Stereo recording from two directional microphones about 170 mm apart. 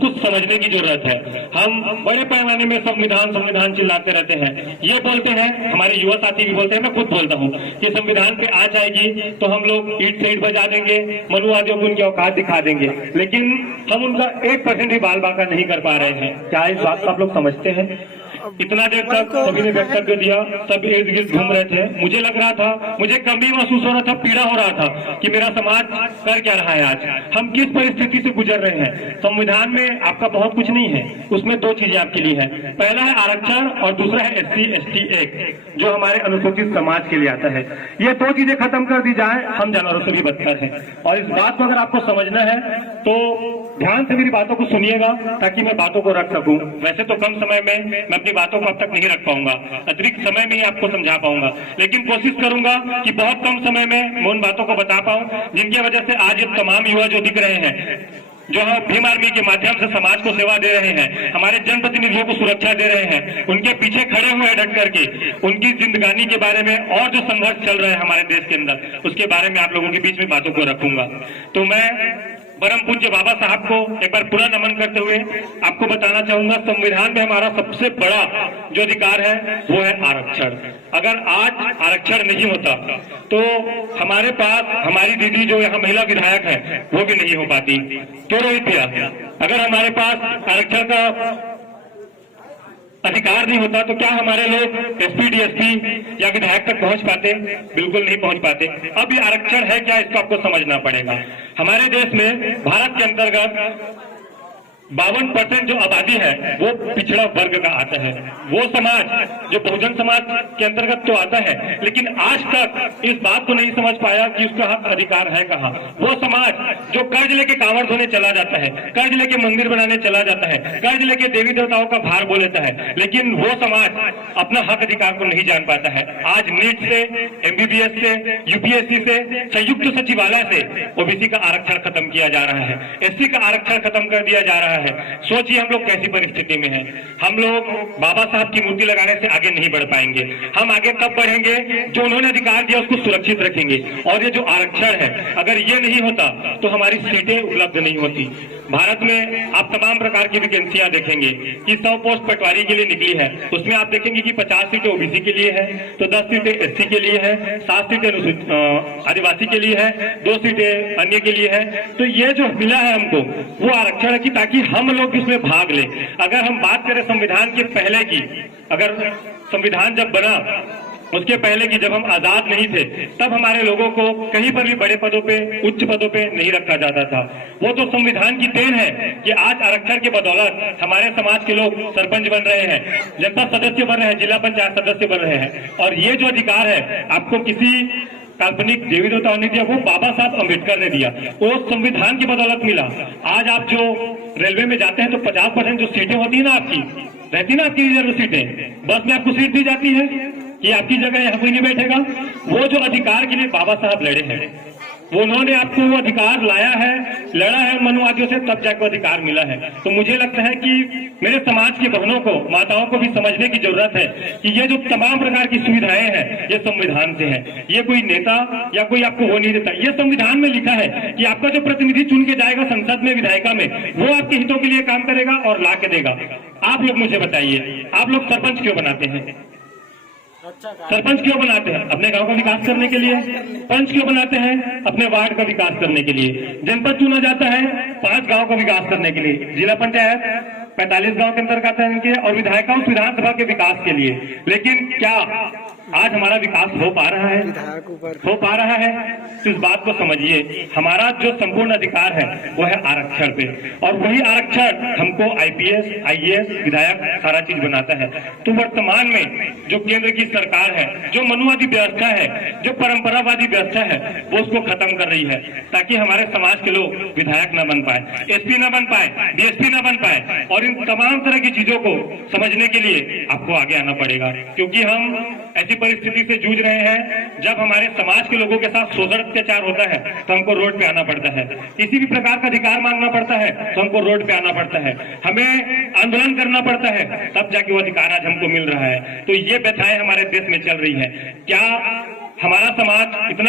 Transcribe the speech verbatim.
कुछ समझने की जरूरत है। हम बड़े पैमाने में संविधान संविधान चिल्लाते रहते हैं, ये बोलते हैं, हमारे युवा साथी भी बोलते हैं, मैं खुद बोलता हूँ कि संविधान पे आ जाएगी तो हम लोग ईट से ईट बजा देंगे, मनुवादियों को उनकी औकात दिखा देंगे, लेकिन हम उनका एक परसेंट भी बाल बांका नहीं कर पा रहे हैं। क्या इस बात को आप लोग समझते हैं? इतना देर तक सभी ने वक्तव्य दिया, सब इर्द गिर्द घूम रहे थे, मुझे लग रहा था, मुझे कमी महसूस हो रहा था, पीड़ा हो रहा था कि मेरा समाज कर क्या रहा है, आज हम किस परिस्थिति से गुजर रहे हैं। संविधान में आपका बहुत कुछ नहीं है, उसमें दो चीजें आपके लिए है, पहला है आरक्षण और दूसरा है S C S T act जो हमारे अनुसूचित समाज के लिए आता है। ये दो चीजें खत्म कर दी जाए, हम जानवरों से भी बदतर हैं। और इस बात को अगर आपको समझना है तो ध्यान से मेरी बातों को सुनिएगा ताकि मैं बातों को रख सकूं। वैसे तो कम समय में मैं अपनी बातों को अब तक नहीं रख पाऊंगा, अतिरिक्त समय में ही आपको समझा पाऊंगा, लेकिन कोशिश करूंगा कि बहुत कम समय में मैं उन बातों को बता पाऊं जिनकी वजह से आज ये तमाम युवा जो दिख रहे हैं, जो हम भीम आर्मी के माध्यम से समाज को सेवा दे रहे हैं, हमारे जनप्रतिनिधियों को सुरक्षा दे रहे हैं, उनके पीछे खड़े हुए डट करके उनकी जिंदगानी के बारे में और जो संघर्ष चल रहा है हमारे देश के अंदर, उसके बारे में आप लोगों के बीच में बातों को रखूंगा। तो मैं परम पूज्य बाबा साहब को एक बार पूरा नमन करते हुए आपको बताना चाहूंगा, संविधान में हमारा सबसे बड़ा जो अधिकार है वो है आरक्षण। अगर आज आरक्षण नहीं होता तो हमारे पास हमारी दीदी जो यहाँ महिला विधायक है वो भी नहीं हो पाती। क्यों रोहित भैया? अगर हमारे पास आरक्षण का अधिकार नहीं होता तो क्या हमारे लोग एसपी डीएसपी या विधायक तक पहुंच पाते? बिल्कुल नहीं पहुंच पाते। अब ये आरक्षण है क्या, इसको आपको समझना पड़ेगा। हमारे देश में भारत के अंतर्गत बावन परसेंट जो आबादी है वो पिछड़ा वर्ग का आता है, वो समाज जो बहुजन समाज के अंतर्गत तो आता है, लेकिन आज तक इस बात को नहीं समझ पाया कि उसका हक अधिकार है कहाँ। वो समाज जो कर्ज लेके कांवड़ धोने चला जाता है, कर्ज लेके मंदिर बनाने चला जाता है, कर्ज लेके देवी देवताओं का भार बोल लेता है, लेकिन वो समाज अपना हक अधिकार को नहीं जान पाता है। आज नीट से, एमबीबीएस से, यूपीएससी से, संयुक्त सचिवालय से ओबीसी का आरक्षण खत्म किया जा रहा है, एससी का आरक्षण खत्म कर दिया जा रहा है। सोचिए हम लोग कैसी परिस्थिति में हैं। हम लोग बाबा साहब की मूर्ति लगाने से आगे नहीं बढ़ पाएंगे। हम आगे तब बढ़ेंगे जो उन्होंने अधिकार दिया उसको सुरक्षित रखेंगे। और ये जो आरक्षण है, अगर ये नहीं होता तो हमारी सीटें उपलब्ध नहीं होती। भारत में आप तमाम प्रकार की वैकेंसियां देखेंगे कि सौ पोस्ट पटवारी के लिए निकली है, उसमें आप देखेंगे कि पचास सीटें ओबीसी के लिए है, तो दस सीटें एससी के लिए है, सात सीटें आदिवासी के लिए है, दो सीटें अन्य के लिए है। तो ये जो मिला है हमको वो आरक्षण है कि ताकि हम लोग इसमें भाग लें। अगर हम बात करें संविधान के पहले की, अगर संविधान जब बना उसके पहले की, जब हम आजाद नहीं थे तब हमारे लोगों को कहीं पर भी बड़े पदों पे, उच्च पदों पे नहीं रखा जाता था। वो तो संविधान की देन है कि आज आरक्षण के बदौलत हमारे समाज के लोग सरपंच बन रहे हैं, जनता सदस्य बन रहे हैं, जिला पंचायत सदस्य बन रहे हैं। और ये जो अधिकार है आपको किसी काल्पनिक देवी देवताओं ने दिया, वो बाबा साहब अम्बेडकर ने दिया, वो संविधान की बदौलत मिला। आज आप जो रेलवे में जाते हैं तो पचास परसेंट जो सीटें होती है ना आपकी, रहती ना आपकी रिजर्व सीटें, बस में आपको सीट दी जाती है कि आपकी जगह यहाँ कोई नहीं बैठेगा। वो जो अधिकार के लिए बाबा साहब लड़े हैं, वो उन्होंने आपको वो अधिकार लाया है, लड़ा है मनुवादियों से, तब जाकर अधिकार मिला है। तो मुझे लगता है कि मेरे समाज की बहनों को, माताओं को भी समझने की जरूरत है कि ये जो तमाम प्रकार की सुविधाएं हैं ये संविधान से है। ये कोई नेता या कोई आपको वो नहीं देता, ये संविधान में लिखा है कि आपका जो प्रतिनिधि चुन के जाएगा संसद में, विधायिका में, वो आपके हितों के लिए काम करेगा और ला के देगा। आप लोग मुझे बताइए, आप लोग सरपंच क्यों बनाते हैं? सरपंच क्यों बनाते हैं? अपने गांव का विकास करने के लिए। पंच क्यों बनाते हैं? अपने वार्ड का विकास करने के लिए। जनपद चुना जाता है पांच गांव का विकास करने के लिए, जिला पंचायत पैंतालीस गांव के अंतर्गत है इनके, और विधायिका उस विधानसभा के विकास के लिए। लेकिन क्या आज हमारा विकास हो पा रहा है? हो पा रहा है? तो इस बात को समझिए, हमारा जो संपूर्ण अधिकार है वो है आरक्षण पे, और वही आरक्षण हमको आईपीएस, आईएएस, विधायक सारा चीज बनाता है। तो वर्तमान में जो केंद्र की सरकार है, जो मनुवादी व्यवस्था है, जो परंपरावादी व्यवस्था है, वो उसको खत्म कर रही है ताकि हमारे समाज के लोग विधायक न बन पाए, एसपी न बन पाए, डीएसपी न बन पाए। और इन तमाम तरह की चीजों को समझने के लिए आपको आगे आना पड़ेगा, क्योंकि हम ऐसी परिस्थिति से जूझ रहे हैं जब हमारे समाज के लोगों के साथ शोषण अत्याचार होता है तो हमको रोड पे आना पड़ता है, किसी भी प्रकार का अधिकार मांगना पड़ता है तो हमको रोड पे आना पड़ता है, हमें आंदोलन करना पड़ता है, तब जाके वो अधिकार आज हमको मिल रहा है। तो ये व्यथाएं हमारे देश में चल रही है। क्या हमारा समाज इतना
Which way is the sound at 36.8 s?
5° right (ahead or behind).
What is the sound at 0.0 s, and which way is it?
A man's voice, 35° right (ahead or behind).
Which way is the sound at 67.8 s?
40° right (ahead or behind).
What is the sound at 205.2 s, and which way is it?
A man's voice, 45° right (ahead or behind).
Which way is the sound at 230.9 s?
50° right (ahead or behind).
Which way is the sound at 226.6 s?
50° right (ahead or behind).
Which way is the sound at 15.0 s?
40° right (ahead or behind).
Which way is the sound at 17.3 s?
25° right (ahead or behind).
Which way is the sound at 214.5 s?
45° right (ahead or behind).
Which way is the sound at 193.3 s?
45° right (ahead or behind).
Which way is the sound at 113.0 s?
40° right (ahead or behind).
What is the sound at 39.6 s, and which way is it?
A man's voice, 15° left (ahead or behind).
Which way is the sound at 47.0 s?
40° right (ahead or behind).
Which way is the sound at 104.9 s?
40° right (ahead or behind).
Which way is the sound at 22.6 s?
35° right (ahead or behind).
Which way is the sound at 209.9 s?
45° right (ahead or behind).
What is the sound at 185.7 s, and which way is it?
A man's voice, 45° right (ahead or behind).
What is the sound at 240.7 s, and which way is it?
A man's voice, 60° right (ahead or behind).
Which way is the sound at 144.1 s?
40° right (ahead or behind).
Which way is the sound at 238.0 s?
50° right (ahead or behind).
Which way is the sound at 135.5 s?
45° right (ahead or behind).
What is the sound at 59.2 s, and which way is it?
A man's voice, 45° right (ahead or behind).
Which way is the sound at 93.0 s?
50° right (ahead or behind).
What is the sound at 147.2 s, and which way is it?
A man's voice, 40° right (ahead or behind).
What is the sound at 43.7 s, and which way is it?
A man's voice, 55° left (ahead or behind).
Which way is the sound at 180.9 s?
45° right (ahead or behind).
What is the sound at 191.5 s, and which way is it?
A man's voice, 45° right (ahead or behind).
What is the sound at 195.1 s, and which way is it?
A man's voice, 45° right (ahead or behind).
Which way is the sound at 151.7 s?
45° right (ahead or behind).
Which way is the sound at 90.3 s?
45° right (ahead or behind).